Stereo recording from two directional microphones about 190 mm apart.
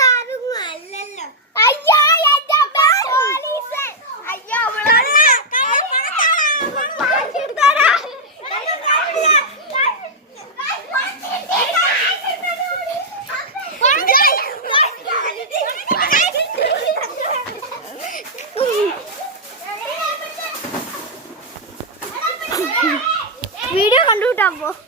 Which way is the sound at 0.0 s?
15° left (ahead or behind).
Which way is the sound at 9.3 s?
35° left (ahead or behind).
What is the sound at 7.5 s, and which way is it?
Children playing, 5° right (ahead or behind).